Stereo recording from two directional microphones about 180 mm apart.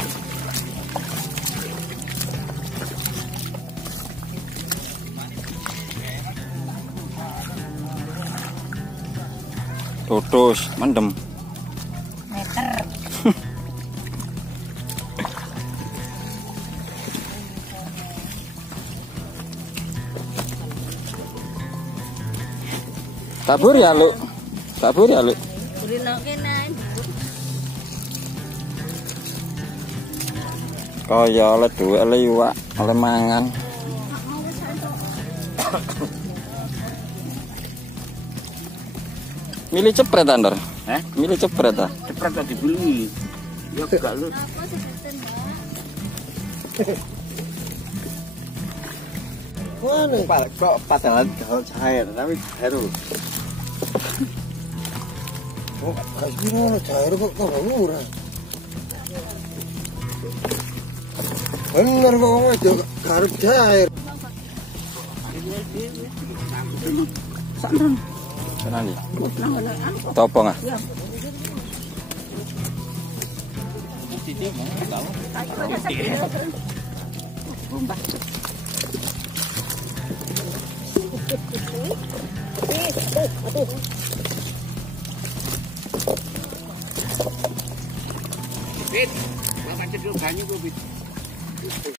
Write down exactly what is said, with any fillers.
Tutus, mendem. Meter. Tabur ya lu, tabur ya lu. Kaya oleh duwe liwak, oleh mangan. Milih cepret Andor. Eh? Milih cepret ah. Cepret tadi dibeli. Ya gak lu. Wah, kok padahal kalau cair tapi baru. Oh, kasih mana cair kok kok murah. Bener kok aja harus cair. Santan. Santan nih. Topong ah. Bit, bapak cedul banyu kok, Bit.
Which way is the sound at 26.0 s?
60° left (ahead or behind).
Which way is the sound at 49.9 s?
50° left (ahead or behind).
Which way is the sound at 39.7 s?
5° left (ahead or behind).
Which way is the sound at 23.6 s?
25° left (ahead or behind).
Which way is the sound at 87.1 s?
20° right (ahead or behind).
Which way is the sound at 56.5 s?
70° left (ahead or behind).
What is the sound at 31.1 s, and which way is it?
Speech, 15° left (ahead or behind).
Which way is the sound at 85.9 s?
20° right (ahead or behind).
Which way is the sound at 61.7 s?
60° left (ahead or behind).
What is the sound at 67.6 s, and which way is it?
Speech, 20° left (ahead or behind).